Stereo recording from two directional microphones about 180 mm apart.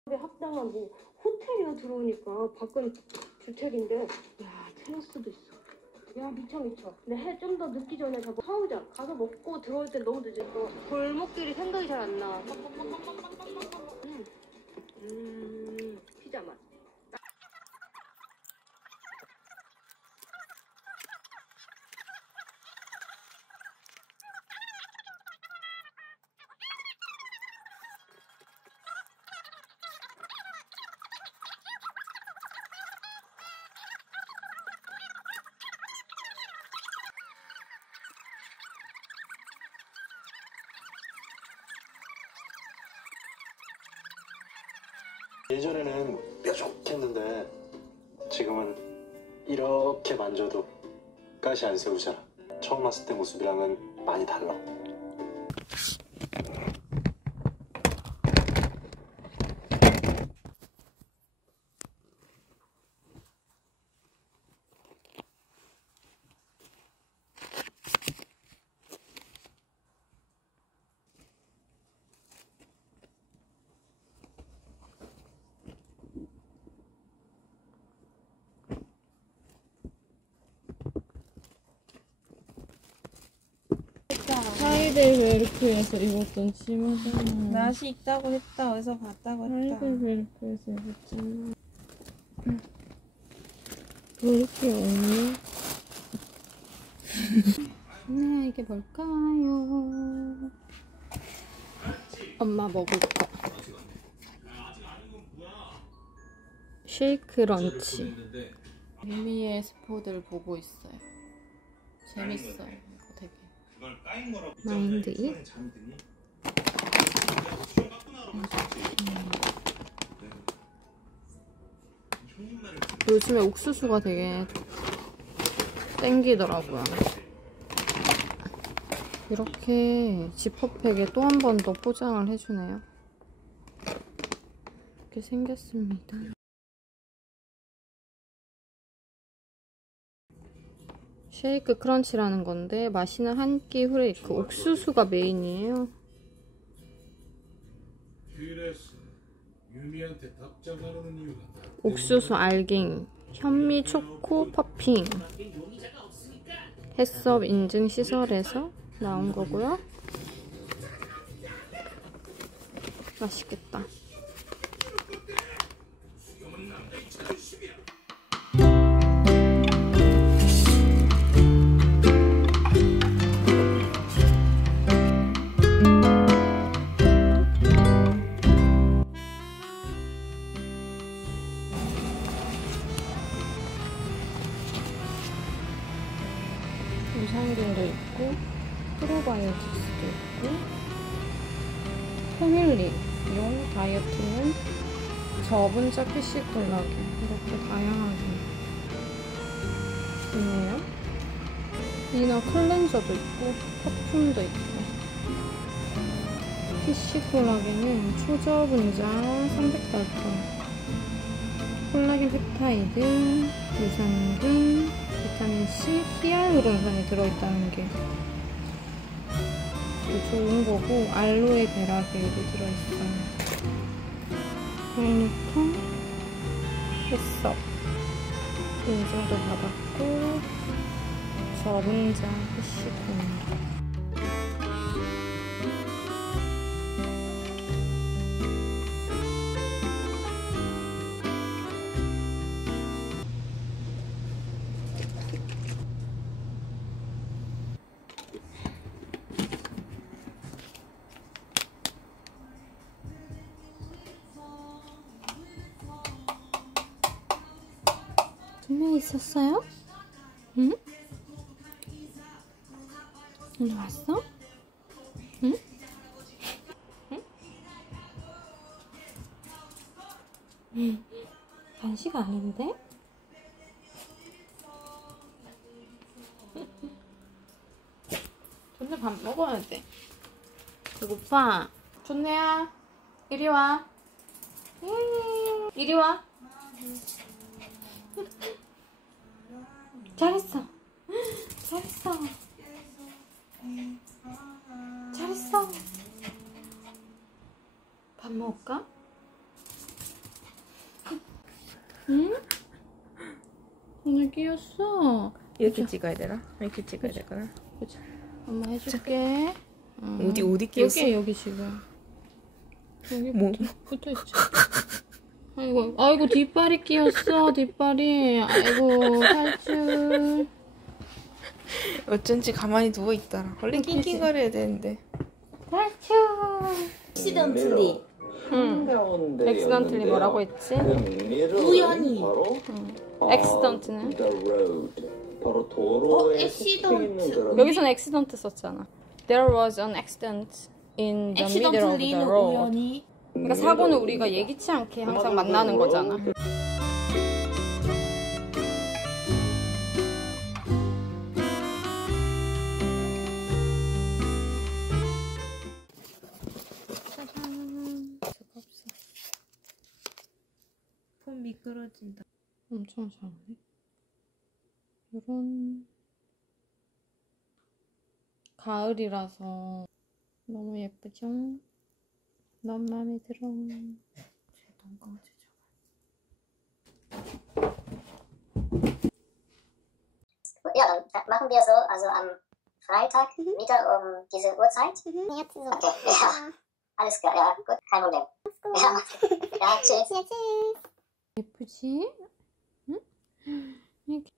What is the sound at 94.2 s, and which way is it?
Speech, 10° left (ahead or behind).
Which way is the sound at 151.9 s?
10° right (ahead or behind).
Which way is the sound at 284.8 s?
10° right (ahead or behind).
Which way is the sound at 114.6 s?
20° right (ahead or behind).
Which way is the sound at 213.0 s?
Centre (ahead or behind).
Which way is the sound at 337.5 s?
5° right (ahead or behind).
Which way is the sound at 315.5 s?
30° right (ahead or behind).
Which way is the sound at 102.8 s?
50° left (ahead or behind).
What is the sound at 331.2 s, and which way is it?
A woman's voice, 50° left (ahead or behind).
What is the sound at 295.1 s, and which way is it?
Music, 20° right (ahead or behind).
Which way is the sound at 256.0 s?
25° left (ahead or behind).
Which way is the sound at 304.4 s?
90° left.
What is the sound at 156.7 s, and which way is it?
A woman's voice, 15° right (ahead or behind).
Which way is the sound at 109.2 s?
25° right (ahead or behind).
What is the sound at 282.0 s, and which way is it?
A woman's voice, 15° right (ahead or behind).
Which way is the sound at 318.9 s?
5° left (ahead or behind).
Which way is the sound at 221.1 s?
20° right (ahead or behind).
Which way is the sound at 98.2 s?
20° right (ahead or behind).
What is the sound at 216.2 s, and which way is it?
Speech, 20° right (ahead or behind).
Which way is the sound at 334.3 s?
55° left (ahead or behind).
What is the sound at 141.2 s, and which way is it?
A woman's voice, 15° right (ahead or behind).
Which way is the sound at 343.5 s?
10° right (ahead or behind).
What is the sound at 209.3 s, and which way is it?
Music, centre (ahead or behind).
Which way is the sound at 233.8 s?
Centre (ahead or behind).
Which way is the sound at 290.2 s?
10° right (ahead or behind).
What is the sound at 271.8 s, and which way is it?
A woman's voice, 20° right (ahead or behind).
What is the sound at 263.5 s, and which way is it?
A woman's voice, 20° right (ahead or behind).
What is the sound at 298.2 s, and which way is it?
Speech, 15° right (ahead or behind).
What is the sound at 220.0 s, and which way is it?
Speech, centre (ahead or behind).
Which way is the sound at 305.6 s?
10° left (ahead or behind).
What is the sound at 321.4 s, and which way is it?
Speech, centre (ahead or behind).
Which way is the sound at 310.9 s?
15° right (ahead or behind).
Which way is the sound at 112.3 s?
25° right (ahead or behind).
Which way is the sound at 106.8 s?
10° right (ahead or behind).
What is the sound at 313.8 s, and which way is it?
Speech, 15° right (ahead or behind).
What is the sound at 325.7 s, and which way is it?
Speech, 10° right (ahead or behind).